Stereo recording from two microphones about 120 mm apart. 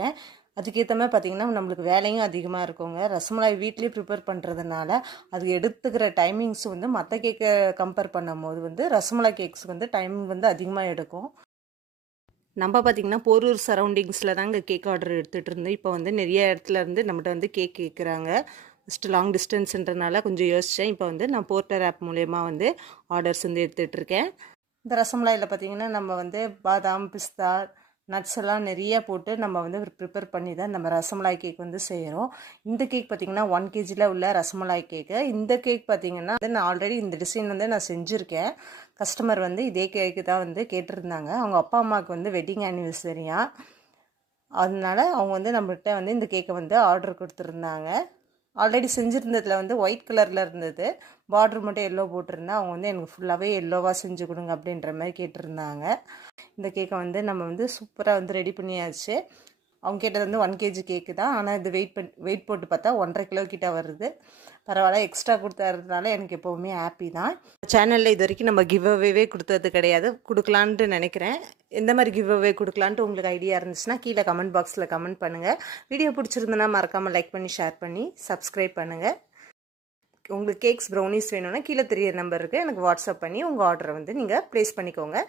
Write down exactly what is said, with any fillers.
அதுக்கேற்ற மாதிரி பார்த்திங்கன்னா நம்மளுக்கு வேலையும் அதிகமாக இருக்குங்க. ரசமலாய் வீட்லேயே ப்ரிப்பேர் பண்ணுறதுனால அது எடுத்துக்கிற டைமிங்ஸ் வந்து மற்ற கேக்கை கம்பேர் பண்ணும் போது வந்து ரசமலாய் கேக்ஸுக்கு வந்து டைமிங் வந்து அதிகமாக எடுக்கும். நம்ம பார்த்திங்கன்னா போரூர் சரௌண்டிங்ஸில் தாங்க கேக் ஆர்டர் எடுத்துகிட்டு இருந்தோம். இப்போ வந்து நிறைய இடத்துல இருந்து நம்மகிட்ட வந்து கேக் கேட்குறாங்க. ஃபஸ்ட்டு லாங் டிஸ்டன்ஸுன்றனால கொஞ்சம் யோசித்தேன். இப்போ வந்து நான் போர்ட்டர் ஆப் மூலயமா வந்து ஆர்டர்ஸ் வந்து எடுத்துகிட்ருக்கேன். இந்த ரசமலாயில் பார்த்திங்கன்னா நம்ம வந்து பாதாம், பிஸ்தா, நட்ஸ் எல்லாம் நிறைய போட்டு நம்ம வந்து ப்ரிப்பேர் பண்ணி தான் நம்ம ரசமலாய் கேக் வந்து செய்கிறோம். இந்த கேக் பார்த்திங்கன்னா ஒன் கேஜியில் உள்ள ரசமலாய் கேக்கு. இந்த கேக் பார்த்திங்கன்னா நான் ஆல்ரெடி இந்த டிசைன் வந்து நான் செஞ்சுருக்கேன். கஸ்டமர் வந்து இதே கேக்கு தான் வந்து கேட்டிருந்தாங்க. அவங்க அப்பா அம்மாவுக்கு வந்து வெட்டிங் ஆனிவர்சரியாக, அதனால அவங்க வந்து நம்மகிட்ட வந்து இந்த கேக்கை வந்து ஆர்டர் கொடுத்துருந்தாங்க. ஆல்ரெடி செஞ்சுருந்ததில் வந்து ஒயிட் கலரில் இருந்தது, பார்டர் மட்டும் எல்லோ போட்டிருந்தேன். அவங்க வந்து எனக்கு ஃபுல்லாகவே எல்லோவாக செஞ்சு கொடுங்க அப்படின்ற மாதிரி கேட்டிருந்தாங்க. இந்த கேக்கை வந்து நம்ம வந்து சூப்பராக வந்து ரெடி பண்ணியாச்சு. அவங்க கேட்டது வந்து ஒன் கேஜி கேக்கு தான், ஆனால் இது வெயிட் பண்ணி வெயிட் போட்டு பார்த்தா ஒன்றரை கிலோ கிட்ட வருது. பரவாயில்ல, எக்ஸ்ட்ரா கொடுத்ததுனால எனக்கு எப்போவுமே ஹாப்பி தான். சேனலில் இது வரைக்கும் நம்ம கிவ் அவேவே கொடுத்தது கிடையாது, கொடுக்கலான்ட்டு நினைக்கிறேன். எந்த மாதிரி கிவ் அவே கொடுக்கலான்ட்டு உங்களுக்கு ஐடியா இருந்துச்சுன்னா கீழே கமெண்ட் பாக்ஸில் கமெண்ட் பண்ணுங்கள். வீடியோ பிடிச்சிருந்தனா மறக்காமல் லைக் பண்ணி ஷேர் பண்ணி சப்ஸ்கிரைப் பண்ணுங்கள். உங்களுக்கு கேக்ஸ் ப்ரௌனிஸ் வேணும்னா கீழே தெரிய நம்பருக்கு எனக்கு வாட்ஸ்அப் பண்ணி உங்கள் ஆர்டரை வந்து நீங்கள் ப்ளேஸ் பண்ணிக்கோங்க.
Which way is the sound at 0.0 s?
35° right (ahead or behind).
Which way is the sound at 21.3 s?
70° right (ahead or behind).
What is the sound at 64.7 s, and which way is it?
Speech, 25° right (ahead or behind).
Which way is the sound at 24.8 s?
30° right (ahead or behind).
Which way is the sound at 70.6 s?
90° right.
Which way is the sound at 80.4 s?
25° right (ahead or behind).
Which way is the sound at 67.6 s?
90° right.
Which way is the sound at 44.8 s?
30° right (ahead or behind).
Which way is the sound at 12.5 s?
90° right.